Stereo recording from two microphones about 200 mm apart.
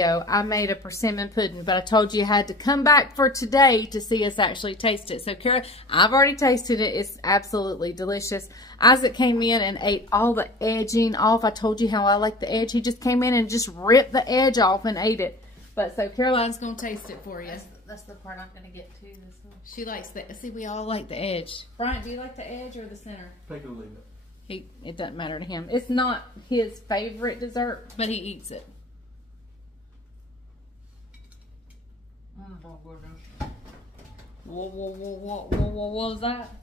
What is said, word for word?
I made a persimmon pudding, but I told you you had to come back for today to see us actually taste it. So Kara, I've already tasted it. It's absolutely delicious. Isaac came in and ate all the edging off. I told you how I like the edge. He just came in and just ripped the edge off and ate it. But so Caroline's going to taste it for you. That's, that's the part I'm going to get to. This one. She likes the, see, we all like the edge. Bryant, do you like the edge or the center? Take it or leave it. He, it doesn't matter to him. It's not his favorite dessert, but he eats it. Oh, goodness. Whoa, whoa, whoa, whoa, whoa, what was that?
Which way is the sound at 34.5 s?
40° left (ahead or behind).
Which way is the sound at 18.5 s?
10° left (ahead or behind).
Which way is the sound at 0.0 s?
15° left (ahead or behind).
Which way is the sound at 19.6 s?
45° left (ahead or behind).